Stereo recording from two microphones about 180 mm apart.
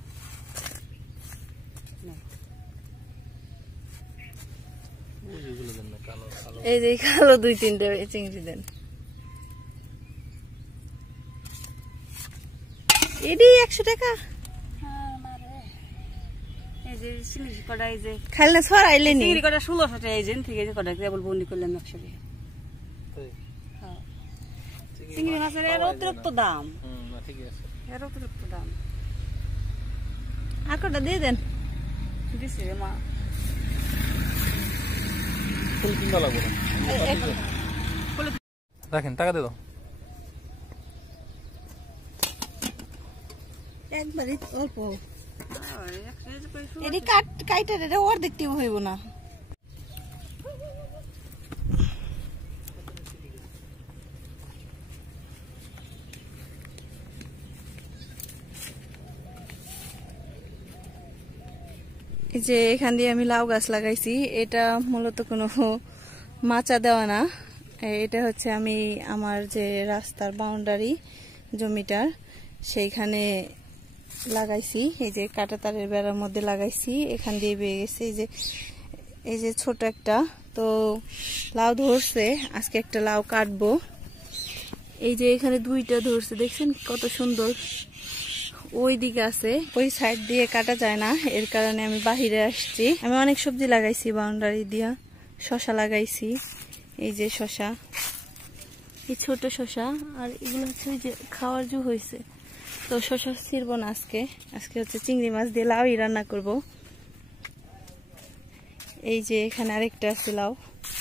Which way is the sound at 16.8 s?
10° left (ahead or behind).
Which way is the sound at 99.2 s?
5° left (ahead or behind).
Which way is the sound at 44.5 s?
60° right (ahead or behind).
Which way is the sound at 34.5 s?
65° left (ahead or behind).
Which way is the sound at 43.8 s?
75° right (ahead or behind).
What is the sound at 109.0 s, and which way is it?
A woman's voice, centre (ahead or behind).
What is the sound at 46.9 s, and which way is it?
Speech, 40° right (ahead or behind).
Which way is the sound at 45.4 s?
10° left (ahead or behind).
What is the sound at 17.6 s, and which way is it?
Speech, 15° left (ahead or behind).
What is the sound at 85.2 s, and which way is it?
Speech, centre (ahead or behind).